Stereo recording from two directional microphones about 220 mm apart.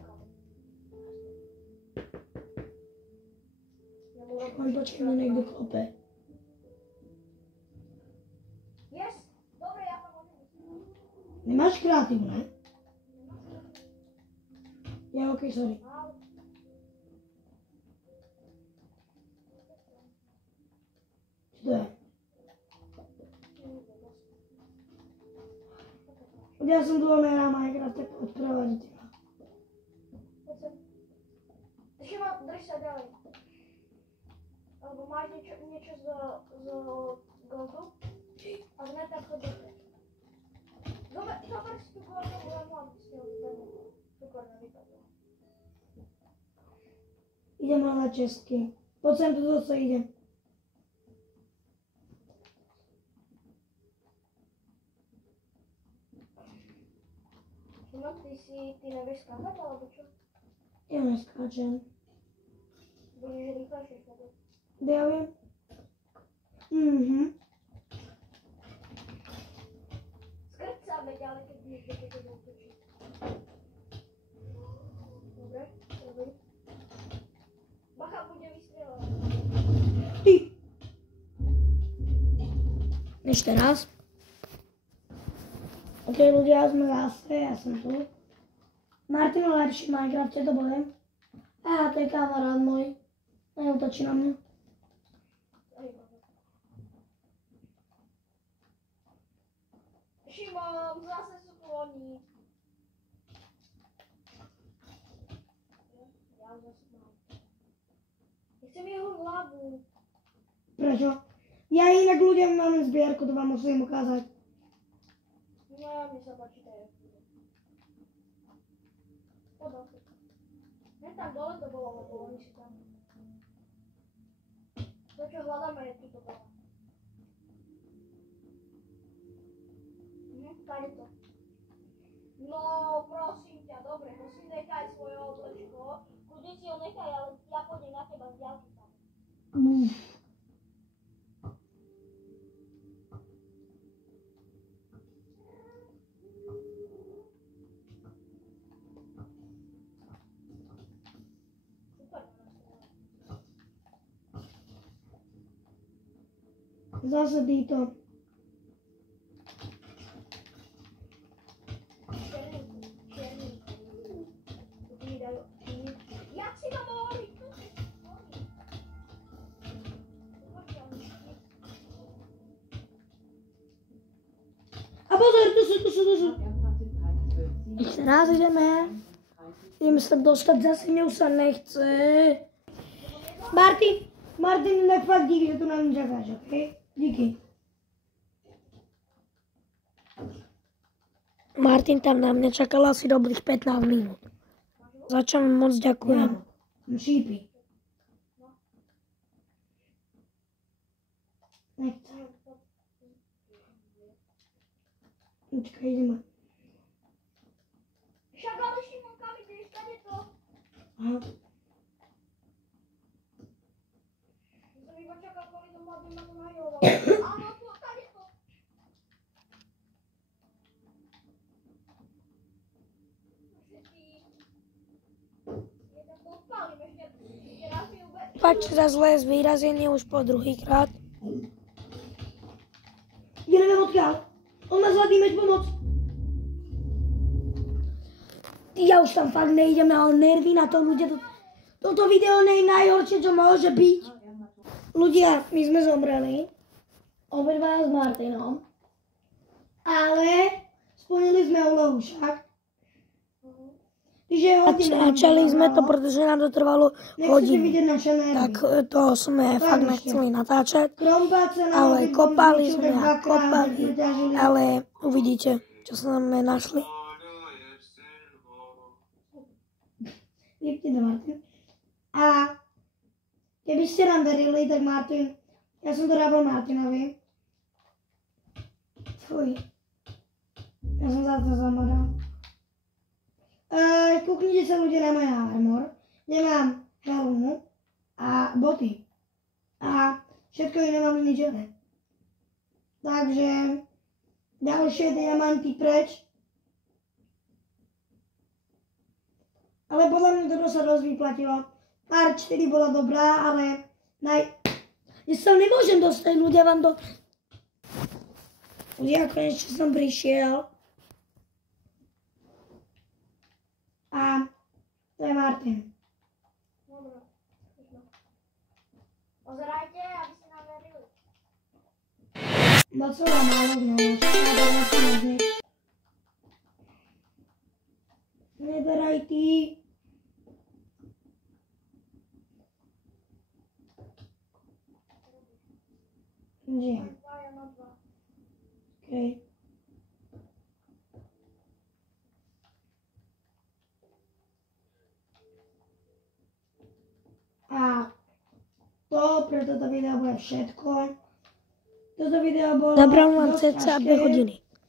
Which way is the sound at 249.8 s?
35° left (ahead or behind).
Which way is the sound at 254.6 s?
25° left (ahead or behind).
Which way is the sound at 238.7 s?
35° left (ahead or behind).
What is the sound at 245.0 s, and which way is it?
A woman's voice, 25° left (ahead or behind).